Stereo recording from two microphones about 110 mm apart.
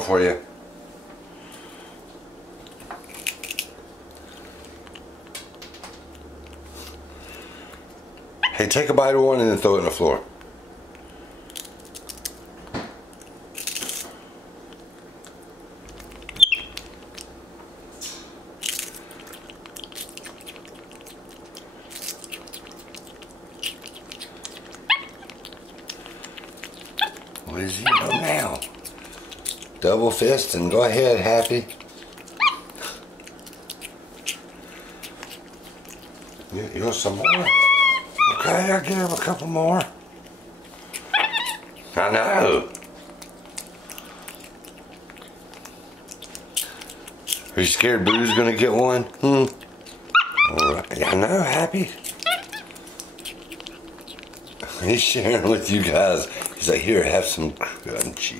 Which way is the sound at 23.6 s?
5° right (ahead or behind).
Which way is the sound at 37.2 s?
10° left (ahead or behind).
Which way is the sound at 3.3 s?
Centre (ahead or behind).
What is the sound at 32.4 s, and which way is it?
Dog, centre (ahead or behind).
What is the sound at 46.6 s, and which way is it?
Biting, centre (ahead or behind).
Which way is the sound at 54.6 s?
25° left (ahead or behind).